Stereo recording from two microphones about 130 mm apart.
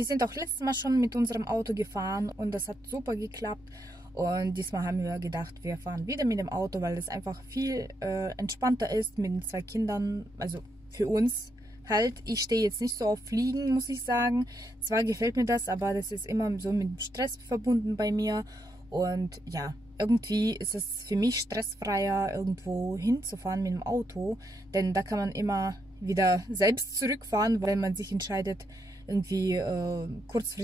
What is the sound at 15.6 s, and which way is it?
Speech, 25° left (ahead or behind).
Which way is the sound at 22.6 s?
20° right (ahead or behind).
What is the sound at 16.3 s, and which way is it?
Speech, 25° right (ahead or behind).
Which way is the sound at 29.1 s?
30° right (ahead or behind).